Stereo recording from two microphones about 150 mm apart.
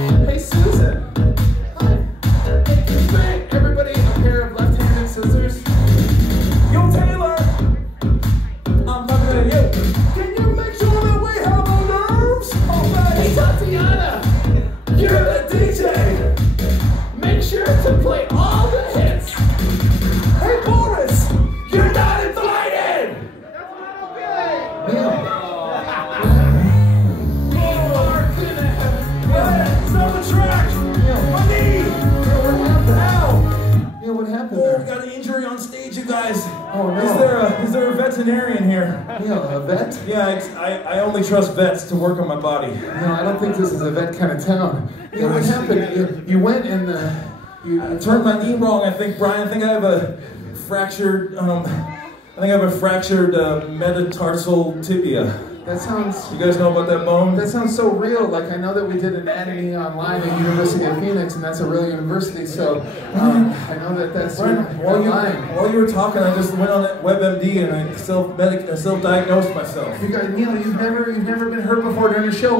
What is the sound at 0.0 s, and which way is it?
Music, 40° left (ahead or behind).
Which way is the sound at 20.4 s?
35° left (ahead or behind).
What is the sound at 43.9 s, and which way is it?
A man's voice, 30° left (ahead or behind).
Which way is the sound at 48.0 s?
35° left (ahead or behind).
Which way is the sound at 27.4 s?
40° left (ahead or behind).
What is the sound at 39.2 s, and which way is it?
A man's voice, 35° left (ahead or behind).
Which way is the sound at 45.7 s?
35° left (ahead or behind).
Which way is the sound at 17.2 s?
35° left (ahead or behind).